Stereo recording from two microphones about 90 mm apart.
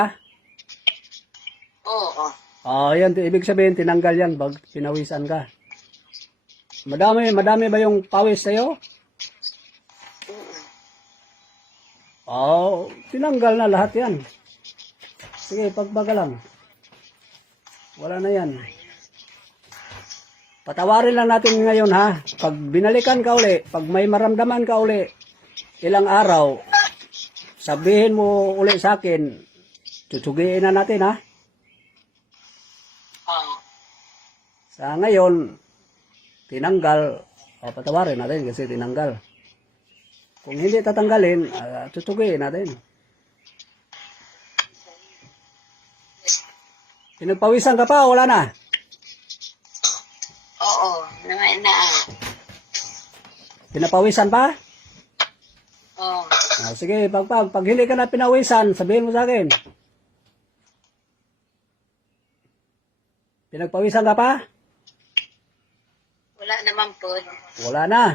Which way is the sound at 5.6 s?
35° left (ahead or behind).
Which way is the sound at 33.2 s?
35° left (ahead or behind).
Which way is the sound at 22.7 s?
25° left (ahead or behind).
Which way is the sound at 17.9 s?
35° left (ahead or behind).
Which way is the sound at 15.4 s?
35° left (ahead or behind).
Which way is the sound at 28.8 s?
20° left (ahead or behind).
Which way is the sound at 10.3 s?
35° left (ahead or behind).